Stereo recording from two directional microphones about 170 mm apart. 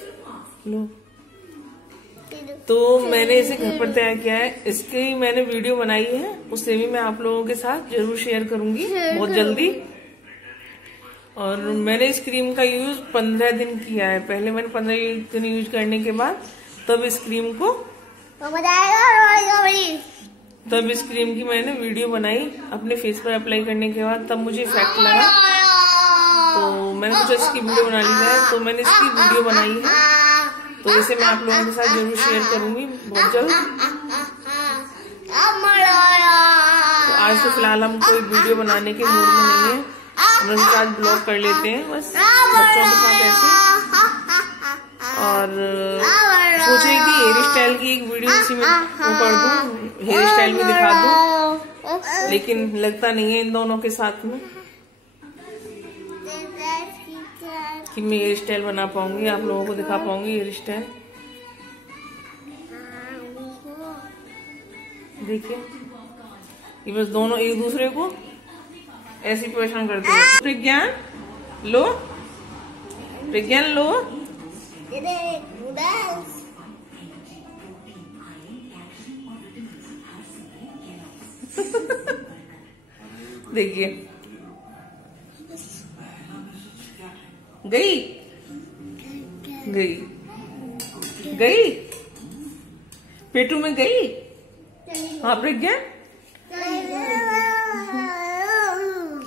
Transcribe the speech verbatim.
लो। तो मैंने इसे घर पर तैयार किया है, इसकी मैंने वीडियो बनाई है, उसे भी मैं आप लोगों के साथ जरूर शेयर करूंगी बहुत जल्दी। और मैंने इस क्रीम का यूज पंद्रह दिन किया है। पहले मैंने पंद्रह दिन यूज करने के बाद तब इस क्रीम को तब इस क्रीम की मैंने वीडियो बनाई अपने फेस पर अप्लाई करने के बाद, तब मुझे इफेक्ट लगा तो मैंने कुछ इसकी वीडियो बना ली है। तो मैंने इसकी वीडियो बनाई है, तो इसे मैं आप लोगों के साथ जरूर शेयर करूंगी बहुत जल्द। तो आज तो फिलहाल हम कोई वीडियो बनाने के मूड में नहीं है, हम उनके साथ ब्लॉग कर लेते हैं बस बच्चों के साथ ऐसे। और सोच रही थी हेयर स्टाइल की एक वीडियो इसी में कर दूं, हेयर स्टाइल भी दिखा दूं, लेकिन लगता नहीं है इन दोनों के साथ में कि मैं हेयर स्टाइल बना पाऊंगी, आप लोगों को दिखा पाऊंगी हेयर स्टाइल। देखिए ये बस दोनों एक दूसरे को ऐसी परेशान करते हैं। प्रज्ञान लो, प्रज्ञान लो, देखिए गई गई गई पेटू में गई। हाँ प्रज्ञा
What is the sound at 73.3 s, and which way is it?
A man's voice, 5° left (ahead or behind).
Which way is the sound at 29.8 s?
60° right (ahead or behind).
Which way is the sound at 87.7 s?
10° left (ahead or behind).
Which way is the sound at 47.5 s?
10° left (ahead or behind).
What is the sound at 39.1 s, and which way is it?
Child singing, 35° right (ahead or behind).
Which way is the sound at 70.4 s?
5° left (ahead or behind).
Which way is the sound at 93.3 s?
10° left (ahead or behind).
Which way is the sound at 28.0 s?
45° right (ahead or behind).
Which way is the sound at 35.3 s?
45° right (ahead or behind).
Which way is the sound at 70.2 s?
5° right (ahead or behind).